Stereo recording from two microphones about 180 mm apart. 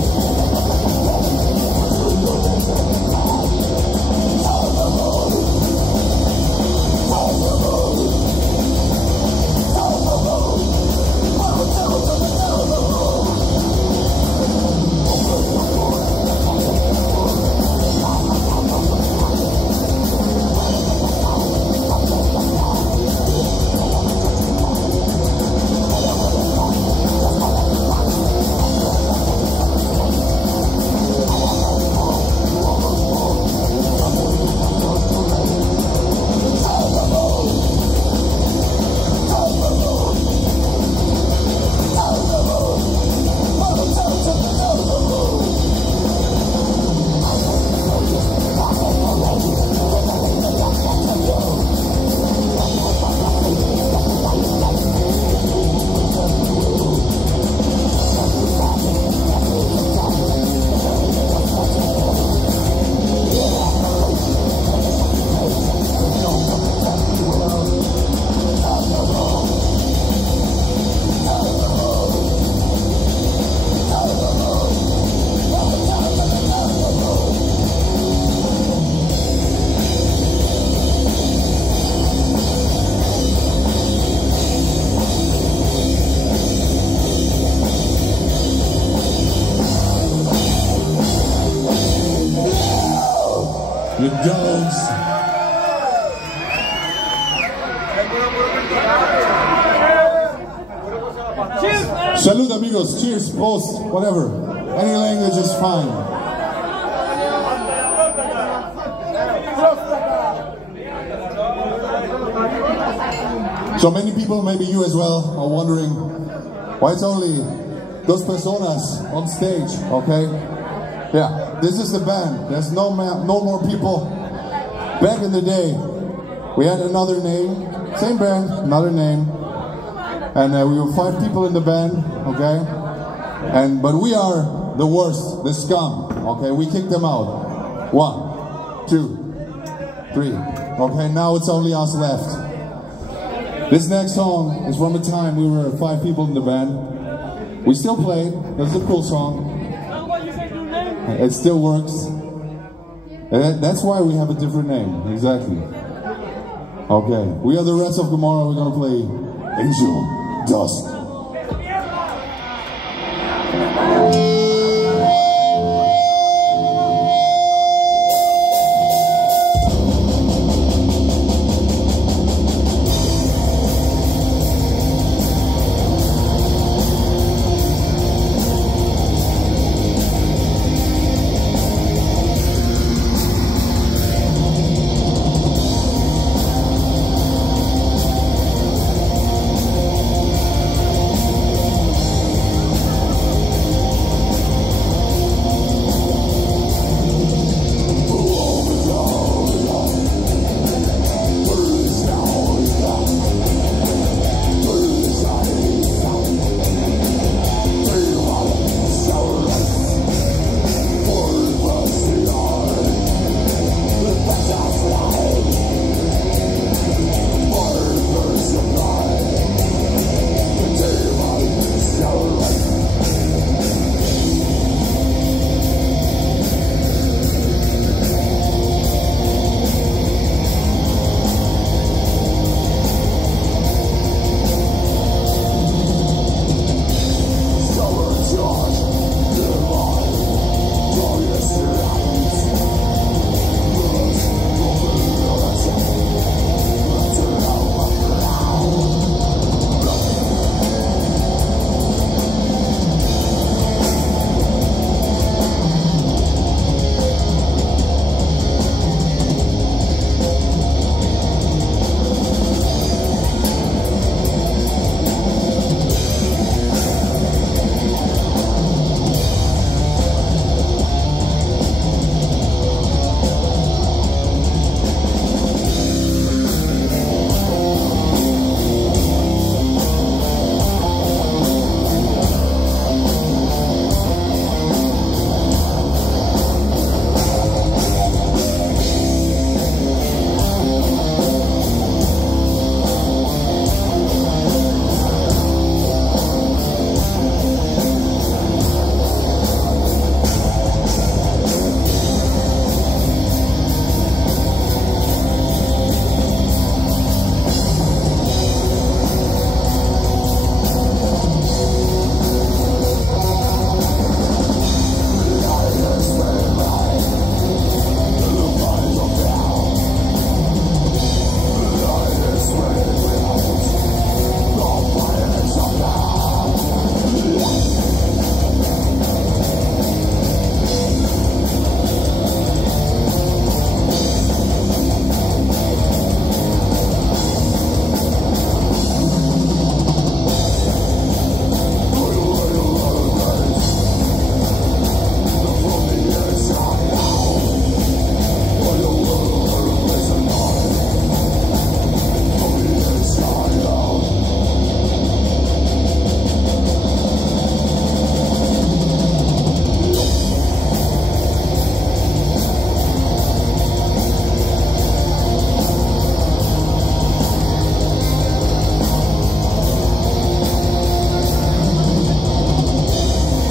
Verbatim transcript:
with dogs. Salud, amigos. Cheers, post, whatever. Any language is fine. So many people, maybe you as well, are wondering why it's only Dos Personas on stage, okay? Yeah, this is the band. There's no ma no more people. Back in the day, we had another name, same band, another name, and uh, we were five people in the band, okay? And but we are the worst, the scum, okay? We kicked them out. One, two, three. Okay, now it's only us left. This next song is from the time we were five people in the band. We still play it. That's a cool song. It still works. And that's why we have a different name. Exactly. Okay. We are the Rats of Gomorrah. We're gonna play Angel Dust.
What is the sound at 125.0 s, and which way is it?
A man's voice, 50° left (ahead or behind).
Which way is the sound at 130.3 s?
50° left (ahead or behind).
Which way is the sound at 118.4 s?
30° left (ahead or behind).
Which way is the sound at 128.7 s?
45° left (ahead or behind).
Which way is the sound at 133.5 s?
50° left (ahead or behind).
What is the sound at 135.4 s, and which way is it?
A man's voice, 60° left (ahead or behind).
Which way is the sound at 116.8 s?
20° left (ahead or behind).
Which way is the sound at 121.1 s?
50° left (ahead or behind).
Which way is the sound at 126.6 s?
50° left (ahead or behind).